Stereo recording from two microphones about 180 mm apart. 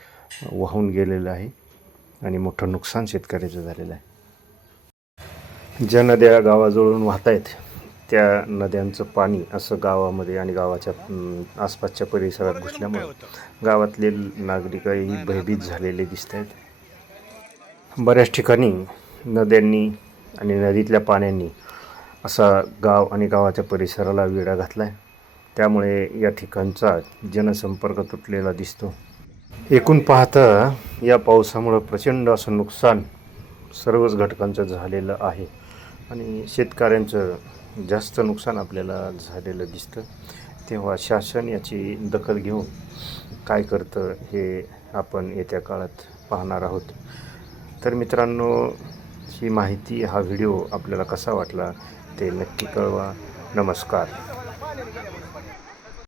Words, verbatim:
वाहून गेलेलं आहे आणि मोठं नुकसान शेतकऱ्याचं झालेलं आहे. ज्या नद्या गावाजवळून वाहत आहेत त्या नद्यांचं पाणी असं गावामध्ये आणि गावाच्या आसपासच्या परिसरात घुसल्यामुळे गावातले नागरिकही भयभीत झालेले दिसत आहेत. बऱ्याच ठिकाणी नद्यांनी आणि नदीतल्या पाण्याने असा गाव आणि गावाच्या परिसराला वेढा घातला आहे. त्यामुळे या ठिकाणचा जनसंपर्क तुटलेला दिसतो. एकूण पाहता या पावसामुळं प्रचंड असं नुकसान सर्वच घटकांचं झालेलं आहे आणि शेतकऱ्यांचं जास्त नुकसान आपल्याला झालेलं दिसतं. तेव्हा शासन याची दखल घेऊन काय करतं हे आपण येत्या काळात पाहणार आहोत. तर मित्रांनो, ही माहिती, हा व्हिडिओ आपल्याला कसा वाटला ते नक्की कळवा. नमस्कार.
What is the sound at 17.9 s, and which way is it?
Speech, centre (ahead or behind).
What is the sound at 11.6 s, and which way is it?
Speech, 10° left (ahead or behind).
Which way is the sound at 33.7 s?
5° right (ahead or behind).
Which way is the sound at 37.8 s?
5° right (ahead or behind).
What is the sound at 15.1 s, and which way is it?
Speech, centre (ahead or behind).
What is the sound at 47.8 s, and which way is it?
Speech, 5° right (ahead or behind).